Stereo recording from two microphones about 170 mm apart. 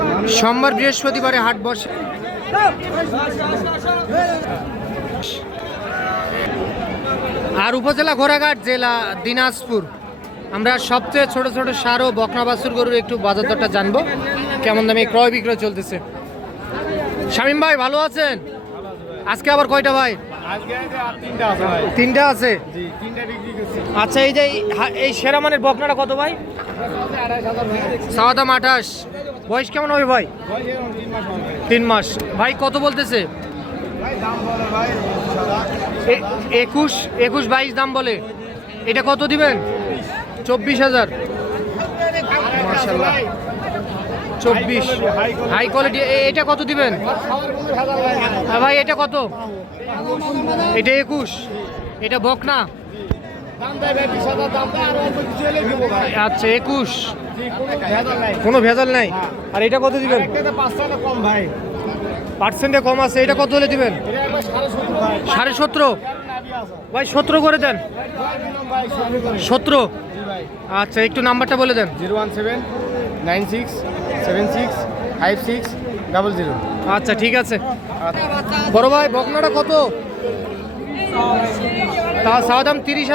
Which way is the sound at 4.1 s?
60° right (ahead or behind).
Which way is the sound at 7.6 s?
5° right (ahead or behind).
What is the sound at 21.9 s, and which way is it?
Speech, 20° right (ahead or behind).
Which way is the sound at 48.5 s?
5° left (ahead or behind).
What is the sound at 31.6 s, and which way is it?
Speech, 5° right (ahead or behind).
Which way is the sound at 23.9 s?
Centre (ahead or behind).